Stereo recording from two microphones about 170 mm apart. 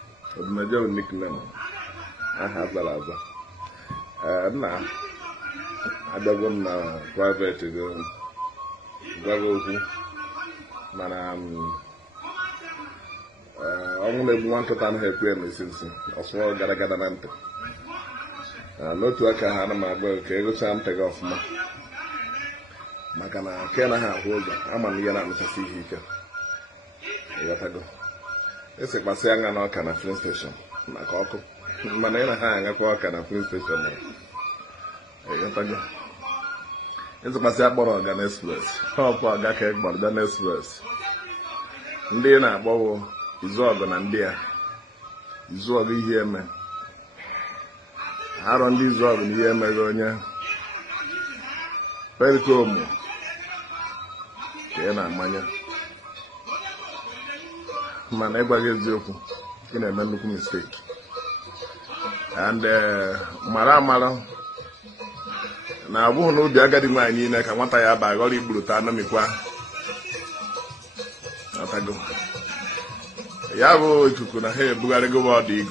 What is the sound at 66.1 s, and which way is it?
Speech, 15° right (ahead or behind).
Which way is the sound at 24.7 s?
15° right (ahead or behind).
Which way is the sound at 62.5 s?
10° right (ahead or behind).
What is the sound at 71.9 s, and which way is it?
Speech, 15° right (ahead or behind).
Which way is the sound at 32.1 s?
15° right (ahead or behind).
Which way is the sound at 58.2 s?
15° right (ahead or behind).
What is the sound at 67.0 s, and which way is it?
A man's voice, centre (ahead or behind).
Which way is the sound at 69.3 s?
20° right (ahead or behind).